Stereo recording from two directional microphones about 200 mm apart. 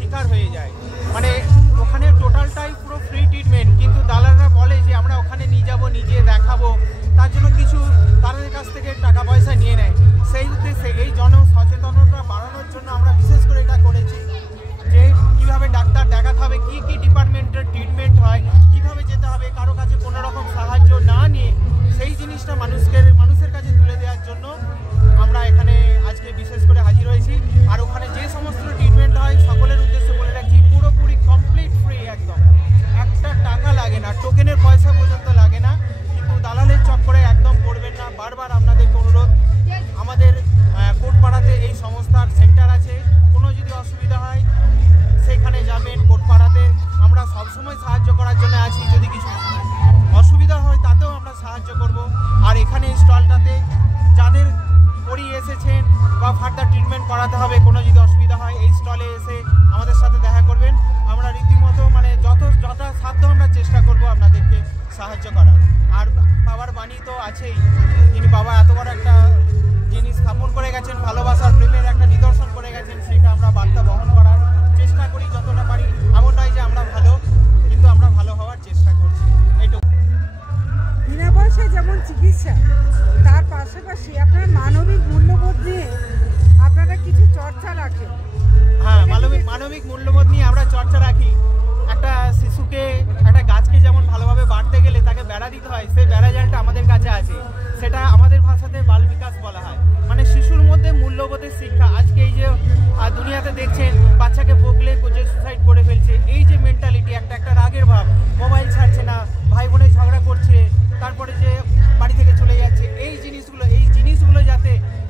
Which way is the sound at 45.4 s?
Centre (ahead or behind).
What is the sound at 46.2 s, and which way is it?
Music, centre (ahead or behind).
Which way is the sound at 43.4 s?
5° right (ahead or behind).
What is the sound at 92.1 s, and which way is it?
Music, 5° right (ahead or behind).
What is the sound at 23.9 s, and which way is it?
Music, centre (ahead or behind).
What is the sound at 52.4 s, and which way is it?
Music, centre (ahead or behind).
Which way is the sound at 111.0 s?
10° right (ahead or behind).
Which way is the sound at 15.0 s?
Centre (ahead or behind).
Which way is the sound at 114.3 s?
10° right (ahead or behind).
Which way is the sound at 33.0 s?
5° right (ahead or behind).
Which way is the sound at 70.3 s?
Centre (ahead or behind).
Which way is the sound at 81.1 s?
15° right (ahead or behind).